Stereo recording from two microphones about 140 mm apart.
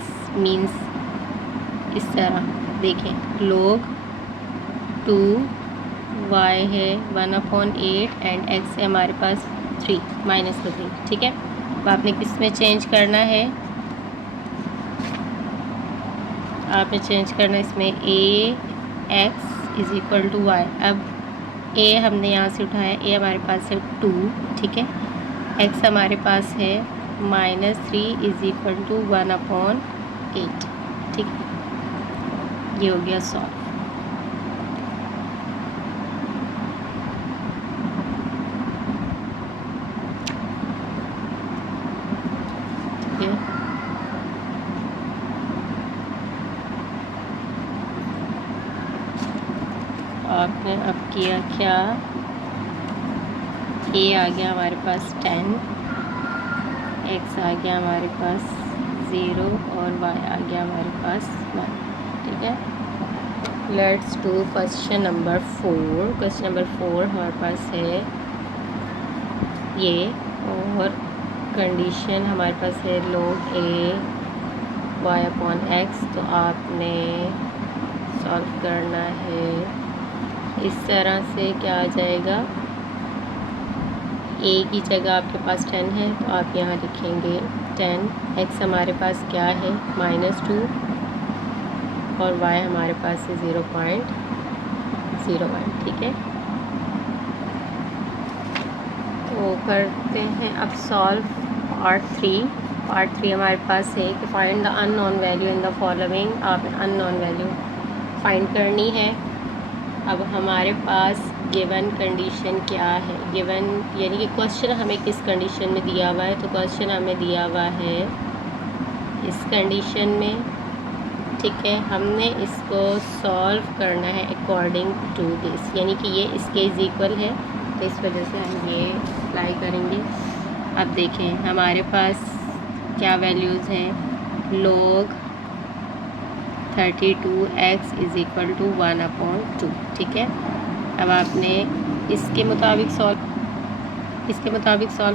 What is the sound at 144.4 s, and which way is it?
Speech, 65° right (ahead or behind).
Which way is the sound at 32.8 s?
55° right (ahead or behind).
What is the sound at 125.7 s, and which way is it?
Speech, 35° right (ahead or behind).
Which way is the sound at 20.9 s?
60° right (ahead or behind).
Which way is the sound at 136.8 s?
75° right (ahead or behind).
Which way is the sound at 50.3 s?
50° right (ahead or behind).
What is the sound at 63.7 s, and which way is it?
Speech, 30° right (ahead or behind).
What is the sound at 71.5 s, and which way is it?
Speech, 45° right (ahead or behind).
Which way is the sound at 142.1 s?
55° right (ahead or behind).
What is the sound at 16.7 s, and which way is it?
Speech, 50° right (ahead or behind).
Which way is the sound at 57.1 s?
45° right (ahead or behind).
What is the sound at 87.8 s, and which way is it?
Speech, 40° right (ahead or behind).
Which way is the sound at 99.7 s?
20° right (ahead or behind).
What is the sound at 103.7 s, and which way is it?
Speech, 20° right (ahead or behind).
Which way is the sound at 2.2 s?
55° right (ahead or behind).